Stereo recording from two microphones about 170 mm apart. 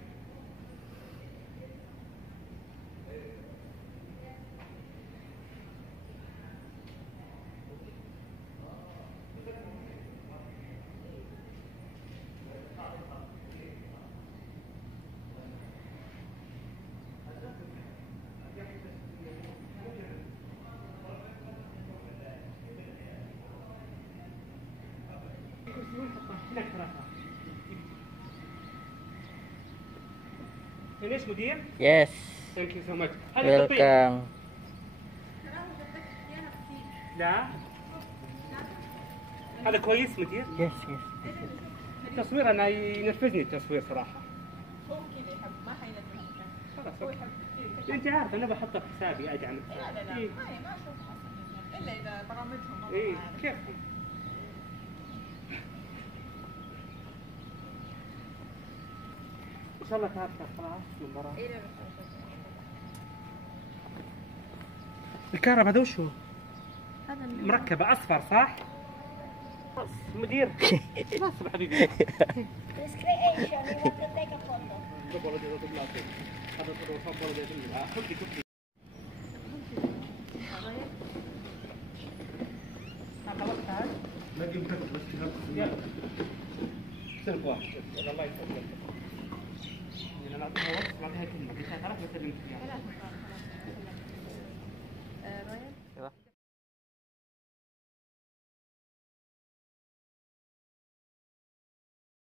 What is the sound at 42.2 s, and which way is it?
Speech, 70° right (ahead or behind).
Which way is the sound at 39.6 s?
65° right (ahead or behind).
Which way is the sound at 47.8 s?
90° right.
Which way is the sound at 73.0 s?
60° left (ahead or behind).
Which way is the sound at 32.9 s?
35° right (ahead or behind).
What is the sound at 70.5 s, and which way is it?
Speech, 5° right (ahead or behind).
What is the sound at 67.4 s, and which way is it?
Speech, 80° left.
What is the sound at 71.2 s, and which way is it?
Speech, 25° right (ahead or behind).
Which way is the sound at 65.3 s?
80° left.